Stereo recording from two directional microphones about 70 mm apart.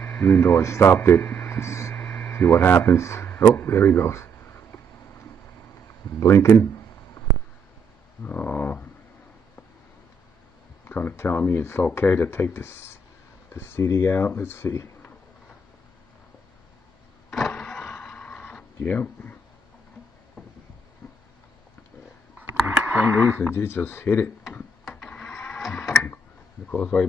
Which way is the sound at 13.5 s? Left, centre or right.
Left.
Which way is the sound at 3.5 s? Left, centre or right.
Left.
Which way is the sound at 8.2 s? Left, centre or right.
Left.